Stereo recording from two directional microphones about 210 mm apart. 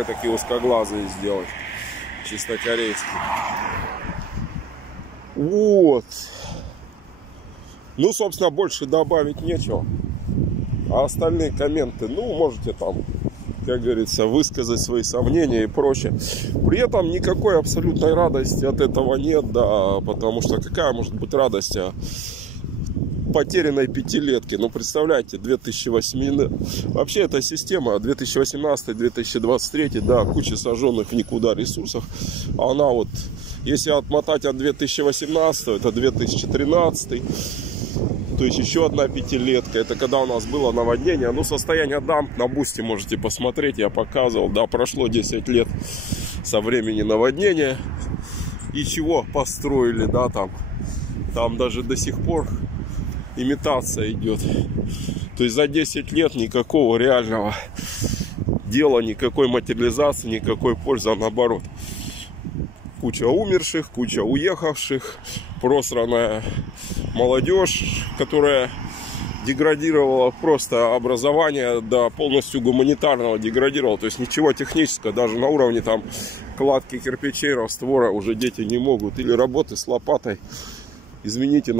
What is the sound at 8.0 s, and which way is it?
Speech, 25° right (ahead or behind).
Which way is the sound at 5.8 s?
15° right (ahead or behind).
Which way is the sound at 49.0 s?
15° left (ahead or behind).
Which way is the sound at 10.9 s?
15° left (ahead or behind).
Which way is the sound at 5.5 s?
30° right (ahead or behind).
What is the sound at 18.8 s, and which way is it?
Speech, 30° right (ahead or behind).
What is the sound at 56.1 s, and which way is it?
Speech, 30° left (ahead or behind).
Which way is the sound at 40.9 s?
5° left (ahead or behind).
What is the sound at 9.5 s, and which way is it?
Speech, 10° left (ahead or behind).